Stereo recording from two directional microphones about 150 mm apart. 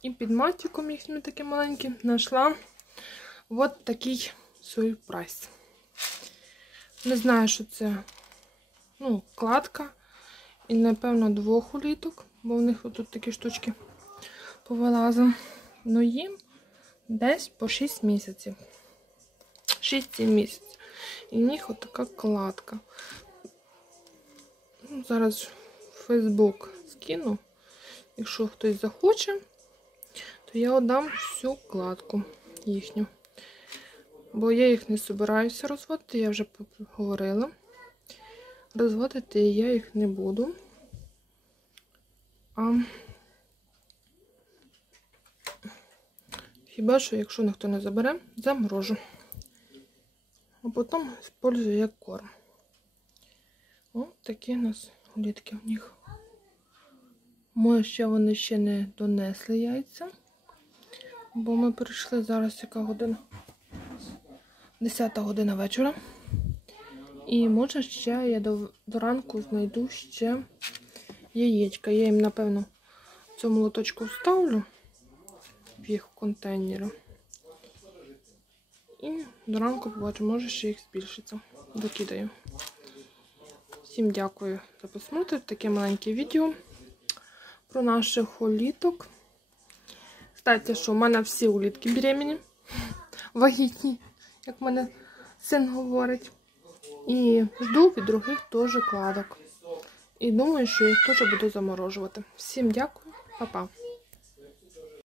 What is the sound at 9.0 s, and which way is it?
Speech, centre (ahead or behind).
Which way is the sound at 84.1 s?
5° left (ahead or behind).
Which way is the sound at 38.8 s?
5° left (ahead or behind).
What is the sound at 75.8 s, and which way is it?
Speech, 5° left (ahead or behind).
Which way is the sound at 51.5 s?
10° left (ahead or behind).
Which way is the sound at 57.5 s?
10° left (ahead or behind).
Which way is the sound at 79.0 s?
Centre (ahead or behind).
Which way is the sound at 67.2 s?
5° left (ahead or behind).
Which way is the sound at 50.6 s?
25° left (ahead or behind).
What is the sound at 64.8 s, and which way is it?
Speech, centre (ahead or behind).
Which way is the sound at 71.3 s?
Centre (ahead or behind).